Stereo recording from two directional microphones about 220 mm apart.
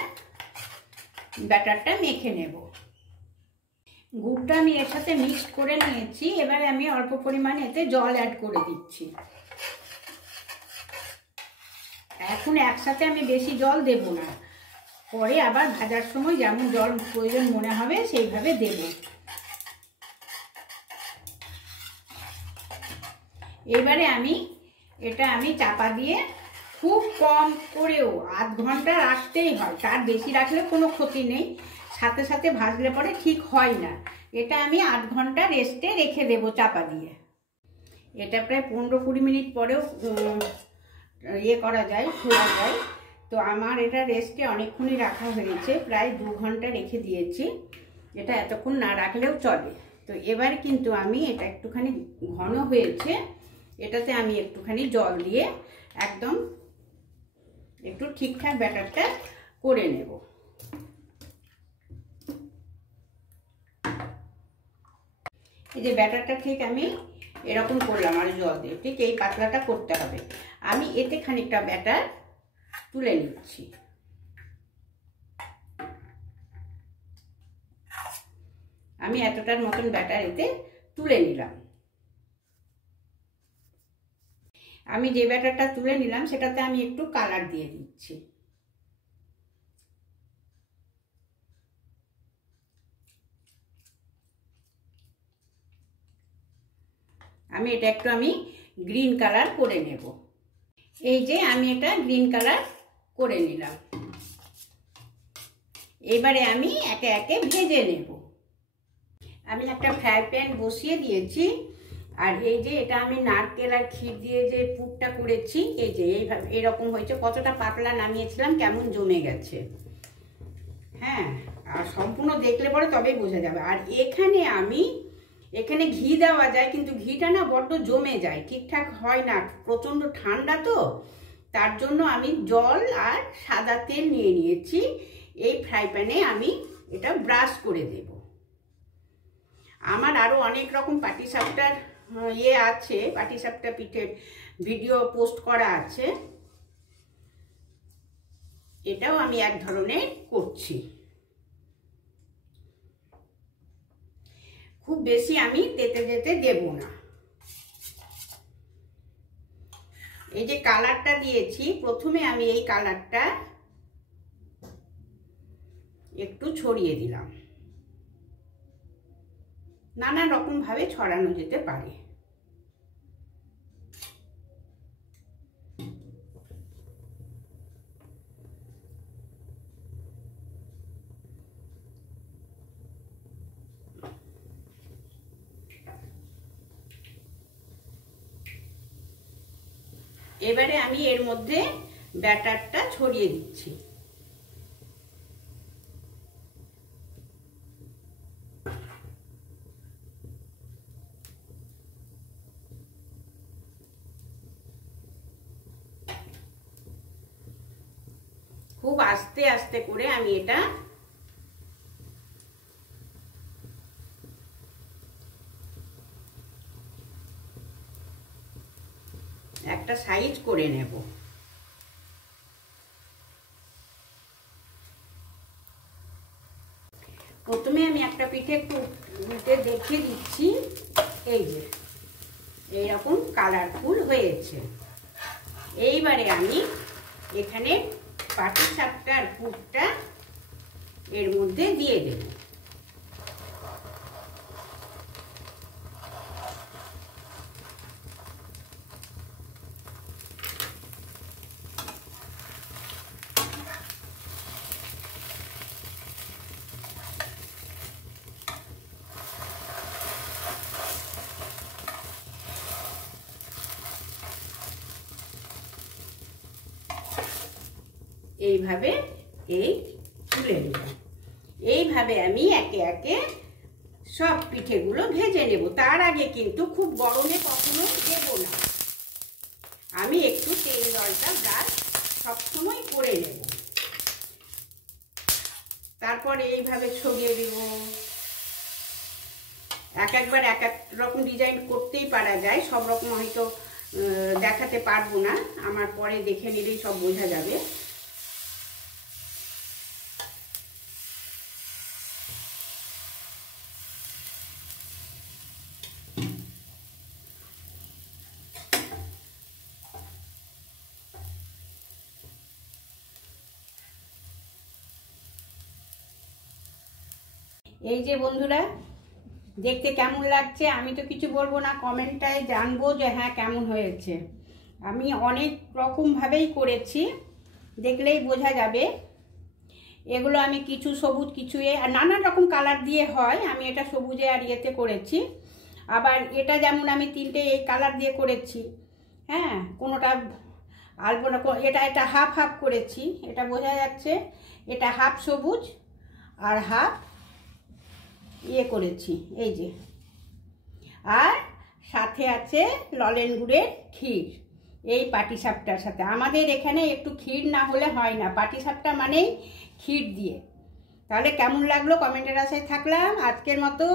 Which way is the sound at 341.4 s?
25° left (ahead or behind).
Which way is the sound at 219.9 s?
50° right (ahead or behind).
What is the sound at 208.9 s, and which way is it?
A woman's voice, 50° right (ahead or behind).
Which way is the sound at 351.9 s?
25° left (ahead or behind).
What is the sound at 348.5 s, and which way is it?
A woman's voice, 20° left (ahead or behind).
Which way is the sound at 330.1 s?
25° left (ahead or behind).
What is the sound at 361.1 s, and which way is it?
A woman's voice, 25° left (ahead or behind).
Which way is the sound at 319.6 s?
20° left (ahead or behind).